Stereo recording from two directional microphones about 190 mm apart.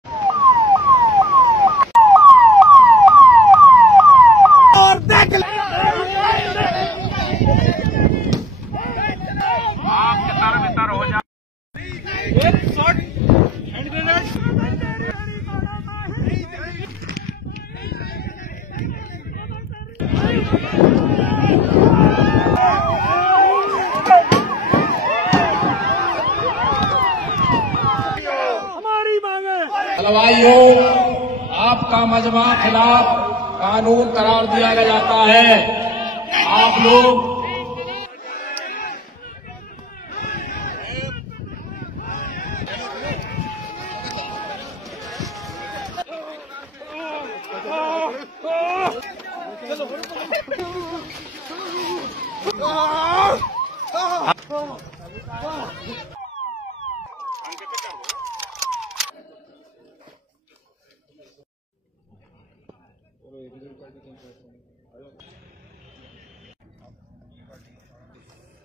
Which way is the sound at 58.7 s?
Centre (ahead or behind).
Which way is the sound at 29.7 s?
Centre (ahead or behind).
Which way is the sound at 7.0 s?
30° left (ahead or behind).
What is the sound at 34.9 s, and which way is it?
A man's voice, 25° right (ahead or behind).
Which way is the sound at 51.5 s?
45° right (ahead or behind).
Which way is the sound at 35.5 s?
20° right (ahead or behind).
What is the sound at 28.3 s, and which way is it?
Battle cry, centre (ahead or behind).